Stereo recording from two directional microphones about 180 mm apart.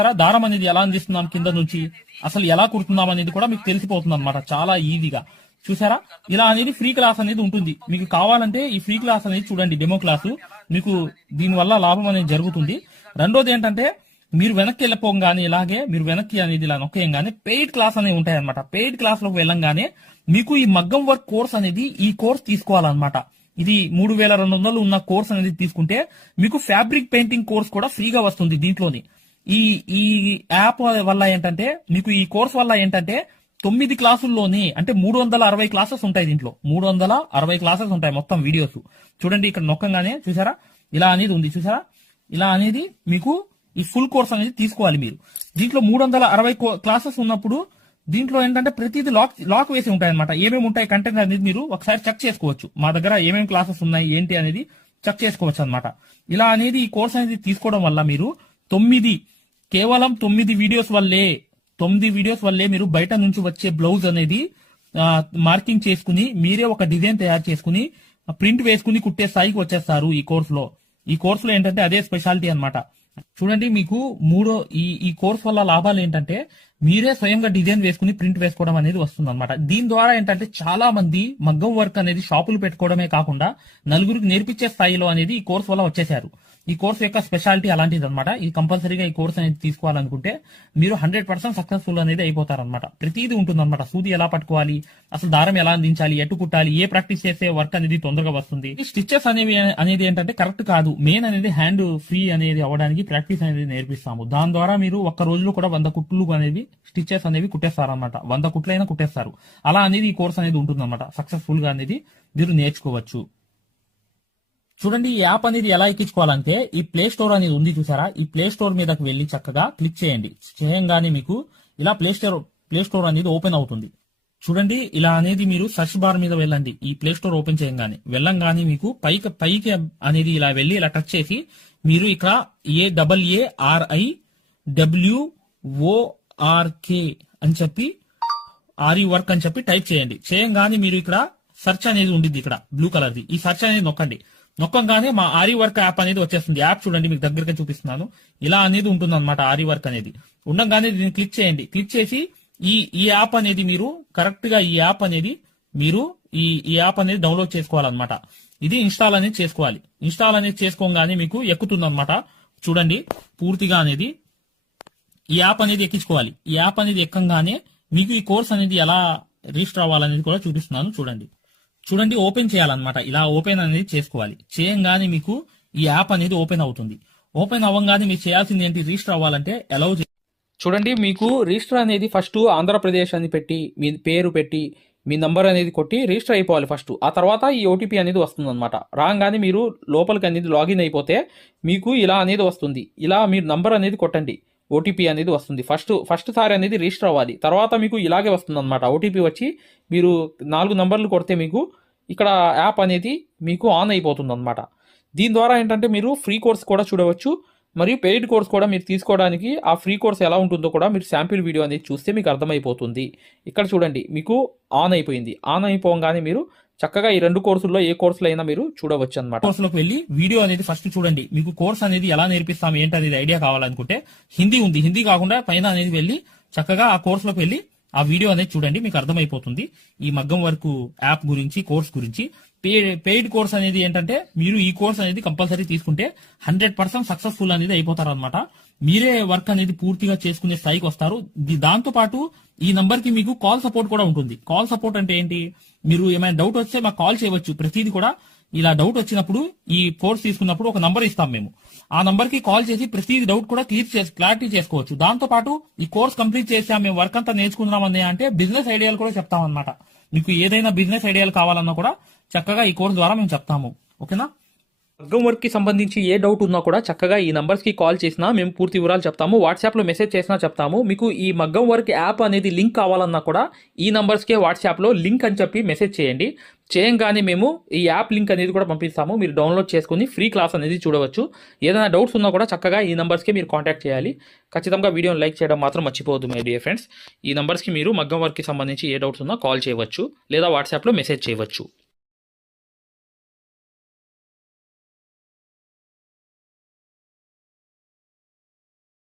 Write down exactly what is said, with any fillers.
దారం అనేది ఎలా అందిస్తున్నాం కింద నుంచి, అసలు ఎలా కుడుతున్నాం అనేది కూడా మీకు తెలిసిపోతుంది అనమాట చాలా ఈజీగా. చూసారా, ఇలా అనేది ఫ్రీ క్లాస్ అనేది ఉంటుంది. మీకు కావాలంటే ఈ ఫ్రీ క్లాస్ అనేది చూడండి, డెమో క్లాసు, మీకు దీని వల్ల లాభం అనేది జరుగుతుంది. రెండోది ఏంటంటే మీరు వెనక్కి వెళ్ళిపోగానే ఇలాగే మీరు వెనక్కి అనేది ఇలా నొక్కేయంగానే పెయిడ్ క్లాస్ అనేవి ఉంటాయి అనమాట. పెయిడ్ క్లాస్ లోకి వెళ్ళంగానే మీకు ఈ మగ్గం వర్క్ కోర్స్ అనేది ఈ కోర్స్ తీసుకోవాలన్నమాట. ఇది మూడు వేల రెండు వందలు ఉన్న కోర్స్ అనేది తీసుకుంటే మీకు ఫ్యాబ్రిక్ పెయింటింగ్ కోర్స్ కూడా ఫ్రీగా వస్తుంది దీంట్లోని. ఈ ఈ యాప్ వల్ల ఏంటంటే మీకు ఈ కోర్స్ వల్ల ఏంటంటే తొమ్మిది క్లాసుల్లోని అంటే మూడు వందల అరవై క్లాసెస్ ఉంటాయి దీంట్లో. మూడు వందల అరవై క్లాసెస్ ఉంటాయి మొత్తం వీడియోస్. చూడండి ఇక్కడ నొక్కంగానే చూసారా ఇలా అనేది ఉంది, చూసారా ఇలా అనేది మీకు ఈ ఫుల్ కోర్స్ అనేది తీసుకోవాలి మీరు. దీంట్లో మూడు వందల అరవై క్లాసెస్ ఉన్నప్పుడు దీంట్లో ఏంటంటే ప్రతిదీ లాక్ లాక్ వేసి ఉంటాయి అనమాట. ఏమేమి ఉంటాయి కంటెంట్ అనేది మీరు ఒకసారి చెక్ చేసుకోవచ్చు. మా దగ్గర ఏమేమి క్లాసెస్ ఉన్నాయి ఏంటి అనేది చెక్ చేసుకోవచ్చు అనమాట. ఇలా అనేది ఈ కోర్స్ అనేది తీసుకోవడం వల్ల మీరు తొమ్మిది కేవలం తొమ్మిది వీడియోస్ వల్లే తొమ్మిది వీడియోస్ వల్లే మీరు బయట నుంచి వచ్చే బ్లౌజ్ అనేది మార్కింగ్ చేసుకుని మీరే ఒక డిజైన్ తయారు చేసుకుని ప్రింట్ వేసుకుని కుట్టే స్థాయికి వచ్చేస్తారు ఈ కోర్స్ లో. ఈ కోర్స్ లో ఏంటంటే అదే స్పెషాలిటీ అనమాట. చూడండి మీకు మూడో ఈ ఈ కోర్స్ వల్ల లాభాలు ఏంటంటే మీరే స్వయంగా డిజైన్ వేసుకుని ప్రింట్ వేసుకోవడం అనేది వస్తుంది అనమాట. దీని ద్వారా ఏంటంటే చాలా మంది మగ్గం వర్క్ అనేది షాపులు పెట్టుకోవడమే కాకుండా నలుగురికి నేర్పించే స్థాయిలో అనేది ఈ కోర్స్ వల్ల వచ్చేసారు. ఈ కోర్స్ యొక్క స్పెషాలిటీ అలాంటిది అనమాట. ఇది కంపల్సరీగా ఈ కోర్స్ అనేది తీసుకోవాలనుకుంటే మీరు హండ్రెడ్ పర్సెంట్ సక్సెస్ఫుల్ అనేది అయిపోతారనమాట. ప్రతిదీ ఉంటుంది అనమాట. సూది ఎలా పట్టుకోవాలి, అసలు దారం ఎలా అందించాలి, ఎటు కుట్టాలి, ఏ ప్రాక్టీస్ చేస్తే వర్క్ అనేది తొందరగా వస్తుంది. ఈ స్టిచెస్ అనేవి అనేది ఏంటంటే కరెక్ట్ కాదు, మెయిన్ అనేది హ్యాండ్ ఫ్రీ అనేది అవ్వడానికి ప్రాక్టీస్ అనేది నేర్పిస్తాము. దాని ద్వారా మీరు ఒక్క రోజులో కూడా వంద కుట్లు అనేవి స్టిచెస్ అనేవి కుట్టేస్తారు అనమాట. వంద కుట్లైనా కుట్టేస్తారు. అలా అనేది ఈ కోర్స్ అనేది ఉంటుంది అనమాట. సక్సెస్ఫుల్ గా అనేది మీరు నేర్చుకోవచ్చు. చూడండి ఈ యాప్ అనేది ఎలా ఎక్కించుకోవాలంటే ఈ ప్లే స్టోర్ అనేది ఉంది చూసారా, ఈ ప్లే స్టోర్ మీదకి వెళ్లి చక్కగా క్లిక్ చేయండి. చేయంగానే మీకు ఇలా ప్లే స్టోర్ ప్లే స్టోర్ అనేది ఓపెన్ అవుతుంది. చూడండి ఇలా అనేది మీరు సర్చ్ బార్ మీద వెళ్ళండి. ఈ ప్లే స్టోర్ ఓపెన్ చేయంగానే వెళ్ళంగానే మీకు పైకి పైకి అనేది ఇలా వెళ్ళి ఇలా టచ్ చేసి మీరు ఇక్కడ ఏ double A are I W O R K అని చెప్పి ఆర్ఈ వర్క్ అని చెప్పి టైప్ చేయండి. చేయంగానే మీరు ఇక్కడ సర్చ్ అనేది ఉండింది, ఇక్కడ బ్లూ కలర్ ది. ఈ సర్చ్ అనేది నొక్కండి. నొక్కంగానే మా ఆర్ఈ వర్క్ యాప్ అనేది వచ్చేస్తుంది. యాప్ చూడండి మీకు దగ్గరగా చూపిస్తున్నాను. ఇలా అనేది ఉంటుంది అనమాట ఆర్ఈ వర్క్ అనేది. ఉండగానే దీన్ని క్లిక్ చేయండి. క్లిక్ చేసి ఈ ఈ యాప్ అనేది మీరు కరెక్ట్ గా ఈ యాప్ అనేది మీరు ఈ ఈ యాప్ అనేది డౌన్లోడ్ చేసుకోవాలన్నమాట. ఇది ఇన్స్టాల్ అనేది చేసుకోవాలి. ఇన్స్టాల్ అనేది చేసుకోగానే మీకు ఎక్కుతుంది అనమాట. చూడండి పూర్తిగా అనేది ఈ యాప్ అనేది ఎక్కించుకోవాలి. ఈ యాప్ అనేది ఎక్కంగానే మీకు ఈ కోర్స్ అనేది ఎలా రిజిస్టర్ అవ్వాలనేది కూడా చూపిస్తున్నాను. చూడండి చూడండి ఓపెన్ చేయాలన్నమాట. ఇలా ఓపెన్ అనేది చేసుకోవాలి. చేయంగానే మీకు ఈ యాప్ అనేది ఓపెన్ అవుతుంది. ఓపెన్ అవ్వగానే మీరు చేయాల్సింది ఏంటి, రిజిస్టర్ అవ్వాలంటే అలౌ. చూడండి మీకు రిజిస్టర్ అనేది ఫస్ట్ ఆంధ్రప్రదేశ్ అని పెట్టి మీ పేరు పెట్టి మీ నంబర్ అనేది కొట్టి రిజిస్టర్ అయిపోవాలి ఫస్ట్. ఆ తర్వాత ఈ ఓటీపీ అనేది వస్తుంది అనమాట. రాగానే మీరు లోపలికి అనేది లాగిన్ అయిపోతే మీకు ఇలా అనేది వస్తుంది. ఇలా మీరు నంబర్ అనేది కొట్టండి, ఓటీపీ అనేది వస్తుంది. ఫస్ట్ ఫస్ట్ సారి అనేది రిజిస్టర్ అవ్వాలి. తర్వాత మీకు ఇలాగే వస్తుంది అనమాట. ఓటీపీ వచ్చి మీరు నాలుగు నంబర్లు కొడితే మీకు ఇక్కడ యాప్ అనేది మీకు ఆన్ అయిపోతుంది అనమాట. దీని ద్వారా ఏంటంటే మీరు ఫ్రీ కోర్స్ కూడా చూడవచ్చు, మరియు పెయిడ్ కోర్స్ కూడా మీరు తీసుకోవడానికి ఆ ఫ్రీ కోర్స్ ఎలా ఉంటుందో కూడా మీరు శాంపిల్ వీడియో అనేది చూస్తే మీకు అర్థమైపోతుంది. ఇక్కడ చూడండి మీకు ఆన్ అయిపోయింది. ఆన్ అయిపోగానే మీరు చక్కగా ఈ రెండు కోర్సుల్లో ఏ కోర్సులో అయినా మీరు చూడవచ్చు అనమాట. కోర్సులోకి వెళ్ళి వీడియో అనేది ఫస్ట్ చూడండి. మీకు కోర్స్ అనేది ఎలా నేర్పిస్తాం ఏంటి అనేది ఐడియా కావాలనుకుంటే హిందీ ఉంది, హిందీ కాకుండా పైన అనేది వెళ్ళి చక్కగా ఆ కోర్సులోకి వెళ్ళి ఆ వీడియో అనేది చూడండి. మీకు అర్థమైపోతుంది ఈ మగ్గం వర్క్ యాప్ గురించి, కోర్స్ గురించి. పెయిడ్ కోర్స్ అనేది ఏంటంటే మీరు ఈ కోర్స్ అనేది కంపల్సరీ తీసుకుంటే హండ్రెడ్ పర్సెంట్ సక్సెస్ఫుల్ అనేది అయిపోతారు అనమాట. మీరే వర్క్ అనేది పూర్తిగా చేసుకునే స్థాయికి వస్తారు. దాంతో పాటు ఈ నంబర్ కి మీకు కాల్ సపోర్ట్ కూడా ఉంటుంది. కాల్ సపోర్ట్ అంటే ఏంటి, మీరు ఏమైనా డౌట్ వస్తే మాకు కాల్ చేయవచ్చు. ప్రతిదీ కూడా ఇలా డౌట్ వచ్చినప్పుడు ఈ కోర్స్ తీసుకున్నప్పుడు ఒక నంబర్ ఇస్తాం మేము. ఆ నంబర్ కి కాల్ చేసి ప్రతి డౌట్ కూడా క్లియర్ చేసి క్లారిటీ చేసుకోవచ్చు. దాంతో పాటు ఈ కోర్స్ కంప్లీట్ చేసాం, మేము వర్క్ అంతా నేర్చుకున్నామని అంటే బిజినెస్ ఐడియాలు కూడా చెప్తాం అనమాట. మీకు ఏదైనా బిజినెస్ ఐడియాలు కావాలన్నా కూడా చక్కగా ఈ కోర్స్ ద్వారా మేము చెప్తాము. ఓకేనా, మగ్గం వర్క్ కి సంబంధించి ఏ డౌట్ ఉన్నా కూడా చక్కగా ఈ నంబర్స్ కి కాల్ చేసినా మేము పూర్తి వివరాలు చెప్తాము. వాట్సాప్ లో మెసేజ్ చేసినా చెప్తాము. మీకు ఈ మగ్గం వర్క్ యాప్ అనేది లింక్ కావాలన్నా కూడా ఈ నంబర్స్ కే వాట్సాప్ లో లింక్ అని చెప్పి మెసేజ్ చేయండి. చేయంగానే మేము ఈ యాప్ లింక్ అనేది కూడా పంపిస్తాము. మీరు డౌన్లోడ్ చేసుకుని ఫ్రీ క్లాస్ అనేది చూడవచ్చు. ఏదైనా డౌట్స్ ఉన్నా కూడా చక్కగా ఈ నంబర్స్కి మీరు కాంటాక్ట్ చేయాలి. ఖచ్చితంగా వీడియోని లైక్ చేయడం మాత్రం మర్చిపోవద్దు మై డియర్ ఫ్రెండ్స్. ఈ నంబర్స్కి మీరు మగ్గం వర్క్కి సంబంధించి ఏ డౌట్స్ ఉన్నా కాల్ చేయవచ్చు లేదా వాట్సాప్లో మెసేజ్ చేయవచ్చు.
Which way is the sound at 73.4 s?
25° left (ahead or behind).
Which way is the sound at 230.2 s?
20° left (ahead or behind).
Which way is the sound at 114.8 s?
25° left (ahead or behind).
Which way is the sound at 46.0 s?
20° left (ahead or behind).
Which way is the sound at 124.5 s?
30° left (ahead or behind).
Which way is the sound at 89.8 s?
20° left (ahead or behind).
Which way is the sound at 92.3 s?
25° left (ahead or behind).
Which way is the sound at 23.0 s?
15° left (ahead or behind).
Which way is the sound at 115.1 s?
20° left (ahead or behind).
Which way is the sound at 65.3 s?
15° left (ahead or behind).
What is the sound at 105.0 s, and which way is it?
Speech, 20° left (ahead or behind).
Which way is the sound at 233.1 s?
20° left (ahead or behind).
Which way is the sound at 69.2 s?
15° left (ahead or behind).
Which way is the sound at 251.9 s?
20° left (ahead or behind).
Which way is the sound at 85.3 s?
20° left (ahead or behind).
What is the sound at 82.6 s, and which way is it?
Speech, 25° left (ahead or behind).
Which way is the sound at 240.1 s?
25° left (ahead or behind).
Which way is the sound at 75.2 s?
25° left (ahead or behind).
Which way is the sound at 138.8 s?
25° left (ahead or behind).